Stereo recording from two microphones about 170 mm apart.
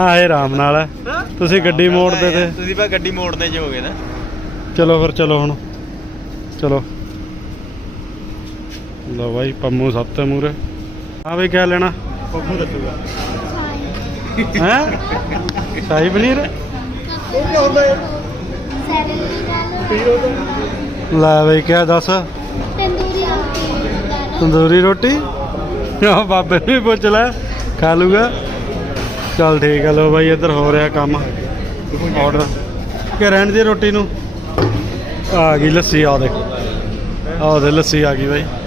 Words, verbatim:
ਆਏ ਆਰਾਮ ਨਾਲ ਤੁਸੀਂ ਗੱਡੀ ਮੋੜਦੇ ਤੇ ਤੁਸੀਂ ਬਾ ਗੱਡੀ ਮੋੜਨੇ ਚ ਹੋ ਗਏ ਨਾ। ਚਲੋ ਫਿਰ ਚਲੋ ਹੁਣ ਚਲੋ ਲਓ ਬਾਈ ਪੰਮੂ ਸਭ ਤੋਂ ਮੂਹਰੇ। ਹਾਂ ਬਈ ਕਿਆ ਲੈਣਾ? ਪੰਮੂ ਦੱਸੂਗਾ। ਹੈ ਸ਼ਾਹੀ ਪਨੀਰ ਲੈ ਬਈ ਕਿਆ ਦੱਸ? ਤੰਦੂਰੀ ਰੋਟੀ ਆਹ ਬਾਬੇ ਨੂੰ ਵੀ ਪੁੱਛ ਲੈ ਖਾ ਲੂਗਾ। ਚੱਲ ਠੀਕ ਹੈ। ਲੋ ਬਾਈ ਇੱਧਰ ਹੋ ਰਿਹਾ ਕੰਮ ਆਰਡਰ ਕਿ ਰਹਿਣ ਦੀ ਰੋਟੀ ਨੂੰ। ਆ ਗਈ ਲੱਸੀ ਆ ਦੇ ਆ ਦੇ ਲੱਸੀ ਆ ਗਈ ਬਾਈ।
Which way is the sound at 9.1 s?
15° left (ahead or behind).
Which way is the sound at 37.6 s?
5° left (ahead or behind).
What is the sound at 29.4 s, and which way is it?
A man's voice, 20° left (ahead or behind).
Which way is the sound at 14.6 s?
10° right (ahead or behind).